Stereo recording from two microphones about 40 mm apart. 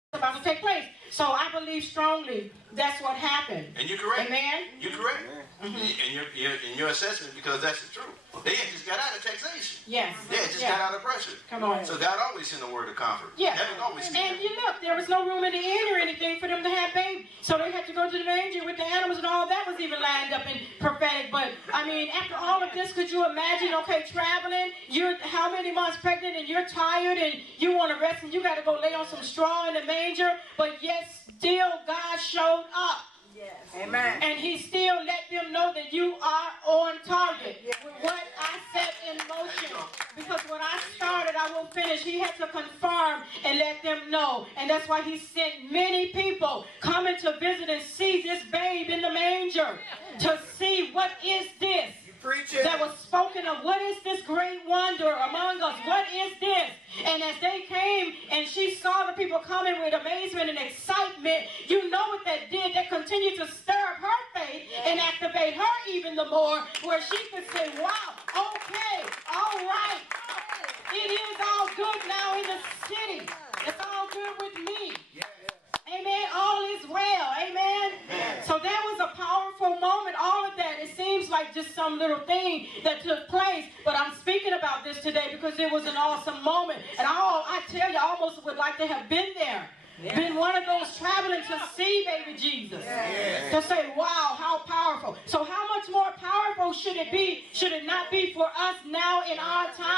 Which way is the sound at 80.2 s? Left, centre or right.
Left.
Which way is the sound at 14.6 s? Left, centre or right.
Left.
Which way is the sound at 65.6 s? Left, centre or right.
Left.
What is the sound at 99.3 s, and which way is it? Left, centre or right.
Speech, centre.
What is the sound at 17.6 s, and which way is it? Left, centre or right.
A woman's voice, left.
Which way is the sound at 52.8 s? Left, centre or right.
Left.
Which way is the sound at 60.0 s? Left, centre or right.
Left.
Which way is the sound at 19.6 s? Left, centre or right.
Centre.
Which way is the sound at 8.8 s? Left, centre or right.
Left.